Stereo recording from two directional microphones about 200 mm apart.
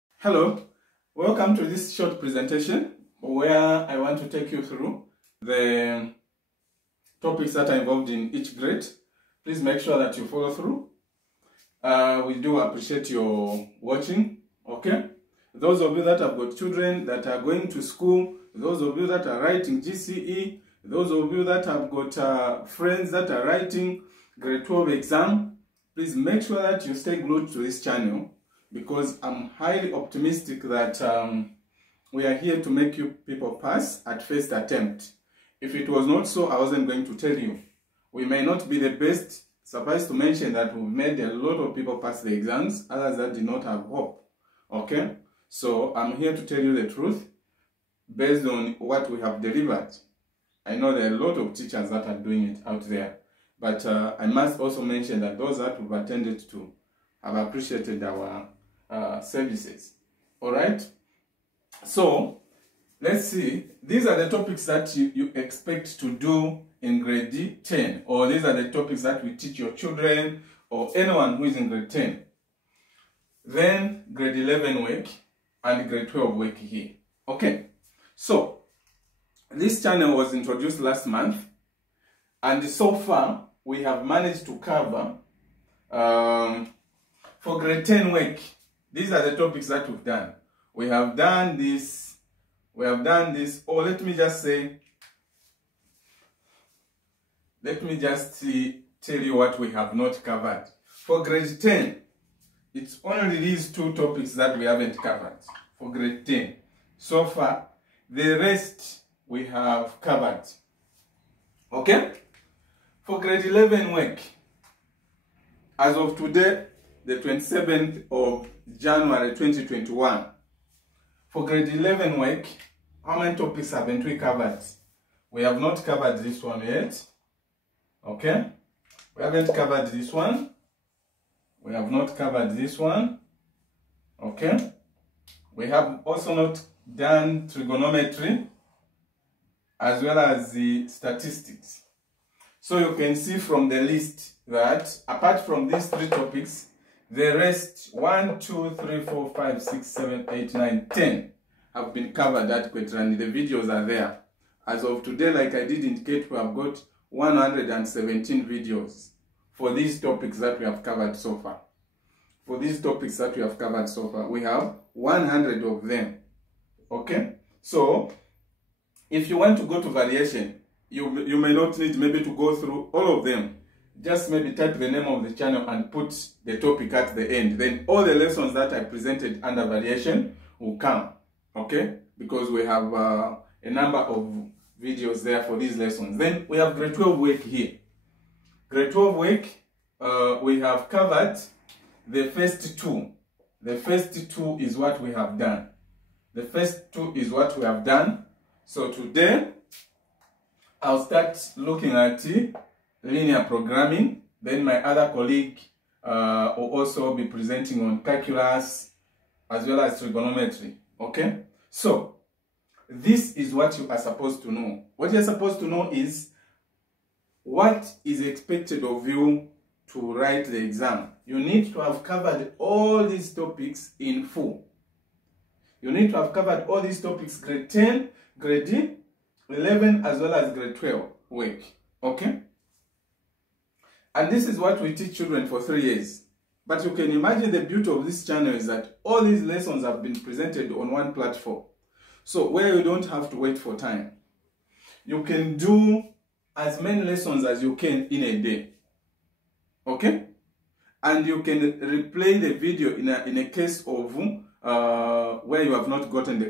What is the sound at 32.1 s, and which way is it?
Speech, 20° right (ahead or behind).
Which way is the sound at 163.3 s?
15° right (ahead or behind).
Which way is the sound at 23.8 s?
15° right (ahead or behind).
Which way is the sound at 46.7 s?
20° right (ahead or behind).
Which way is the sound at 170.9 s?
15° right (ahead or behind).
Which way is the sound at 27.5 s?
20° right (ahead or behind).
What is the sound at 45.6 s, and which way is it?
Speech, 25° right (ahead or behind).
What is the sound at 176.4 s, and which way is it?
Speech, 15° right (ahead or behind).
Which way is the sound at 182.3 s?
15° right (ahead or behind).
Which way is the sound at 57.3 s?
15° right (ahead or behind).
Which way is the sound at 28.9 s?
25° right (ahead or behind).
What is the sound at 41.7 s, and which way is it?
Speech, 20° right (ahead or behind).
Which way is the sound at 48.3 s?
20° right (ahead or behind).